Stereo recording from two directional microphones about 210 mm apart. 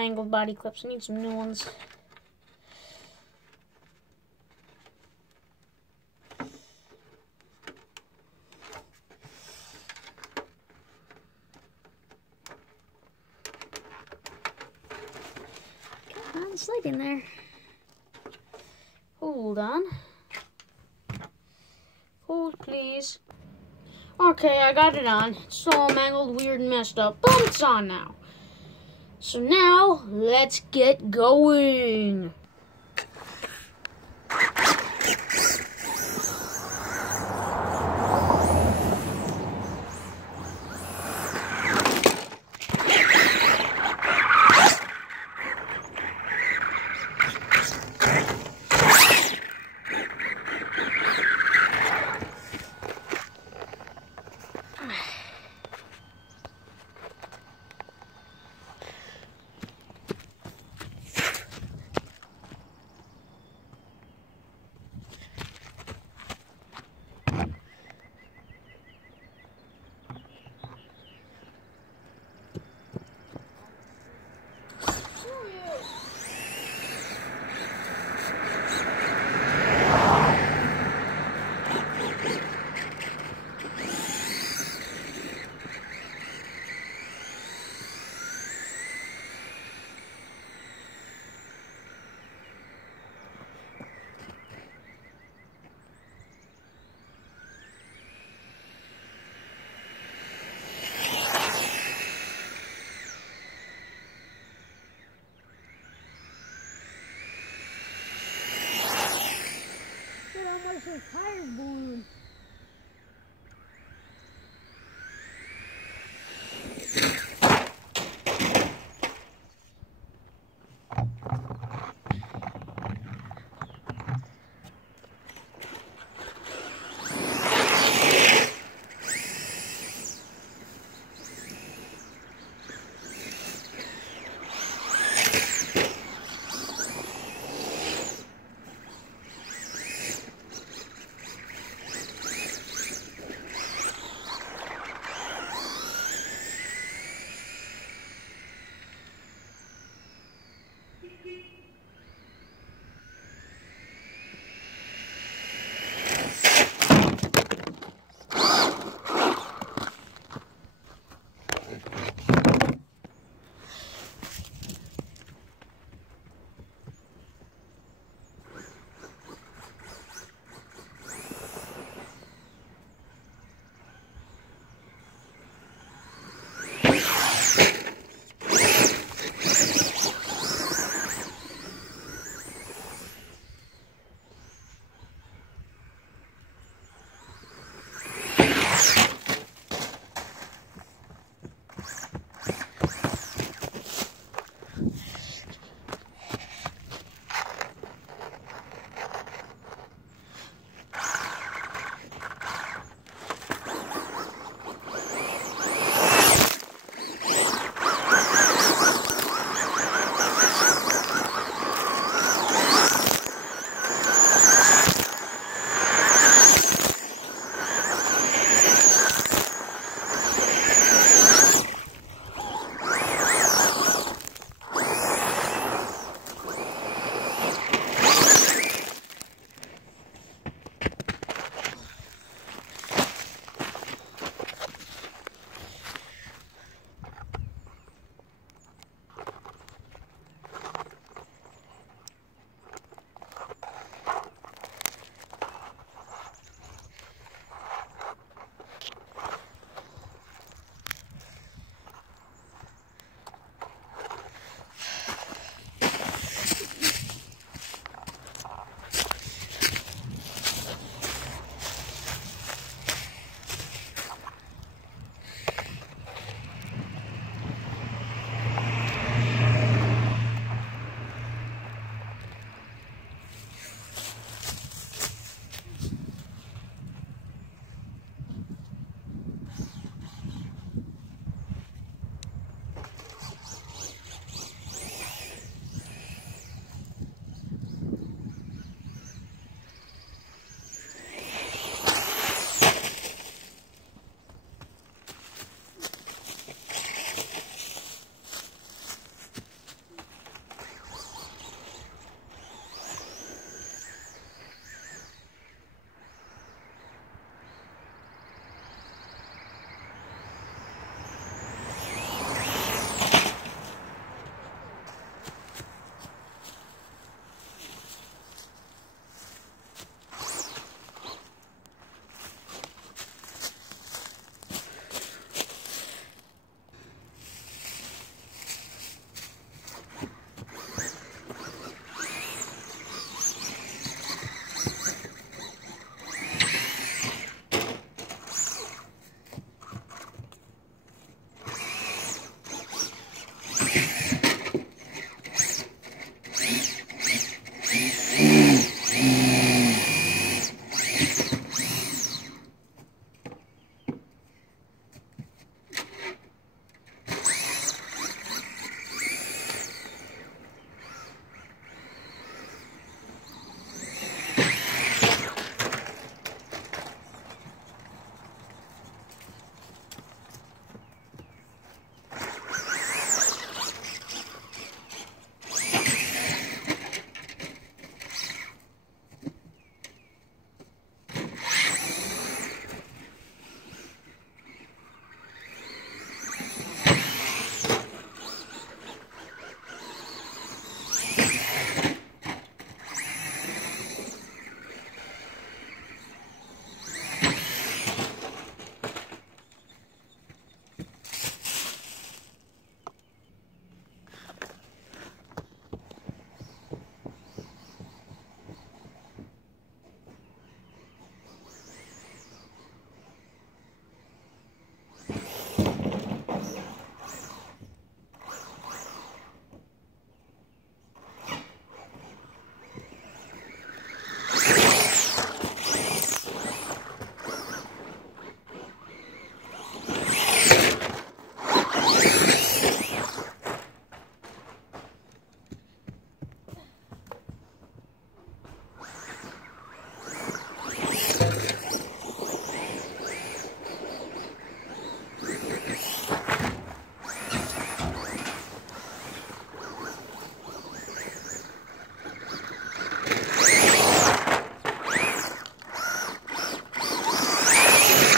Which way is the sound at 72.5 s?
30° left (ahead or behind).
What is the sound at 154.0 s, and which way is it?
Vehicle, 50° right (ahead or behind).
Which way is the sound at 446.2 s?
5° left (ahead or behind).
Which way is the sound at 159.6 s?
20° right (ahead or behind).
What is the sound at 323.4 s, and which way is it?
Walk, 20° left (ahead or behind).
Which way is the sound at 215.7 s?
5° right (ahead or behind).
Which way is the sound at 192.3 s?
15° right (ahead or behind).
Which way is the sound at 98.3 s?
55° left (ahead or behind).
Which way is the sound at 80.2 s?
45° left (ahead or behind).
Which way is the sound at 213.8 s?
15° right (ahead or behind).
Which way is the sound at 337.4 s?
20° left (ahead or behind).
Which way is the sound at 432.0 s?
50° left (ahead or behind).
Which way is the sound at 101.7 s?
40° right (ahead or behind).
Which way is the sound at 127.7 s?
30° right (ahead or behind).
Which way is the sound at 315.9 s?
20° left (ahead or behind).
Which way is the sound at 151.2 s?
50° right (ahead or behind).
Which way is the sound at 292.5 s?
30° left (ahead or behind).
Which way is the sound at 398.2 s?
10° left (ahead or behind).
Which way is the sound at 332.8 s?
20° left (ahead or behind).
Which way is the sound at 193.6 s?
35° right (ahead or behind).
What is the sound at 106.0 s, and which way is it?
Music, 55° right (ahead or behind).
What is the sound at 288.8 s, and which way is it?
Bird, 45° right (ahead or behind).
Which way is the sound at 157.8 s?
20° right (ahead or behind).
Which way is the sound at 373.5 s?
10° left (ahead or behind).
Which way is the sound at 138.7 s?
40° right (ahead or behind).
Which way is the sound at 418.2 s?
35° right (ahead or behind).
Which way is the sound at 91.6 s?
55° left (ahead or behind).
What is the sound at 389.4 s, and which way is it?
Squeal, centre (ahead or behind).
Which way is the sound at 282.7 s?
15° right (ahead or behind).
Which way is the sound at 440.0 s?
15° left (ahead or behind).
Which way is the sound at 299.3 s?
5° right (ahead or behind).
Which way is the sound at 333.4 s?
35° left (ahead or behind).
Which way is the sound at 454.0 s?
Centre (ahead or behind).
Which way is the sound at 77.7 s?
50° right (ahead or behind).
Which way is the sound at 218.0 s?
25° right (ahead or behind).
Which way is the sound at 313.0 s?
30° left (ahead or behind).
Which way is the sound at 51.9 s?
15° left (ahead or behind).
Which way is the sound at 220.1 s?
25° right (ahead or behind).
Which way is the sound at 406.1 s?
40° right (ahead or behind).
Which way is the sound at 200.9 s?
Centre (ahead or behind).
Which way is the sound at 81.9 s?
40° left (ahead or behind).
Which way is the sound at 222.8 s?
10° left (ahead or behind).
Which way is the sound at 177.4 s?
50° right (ahead or behind).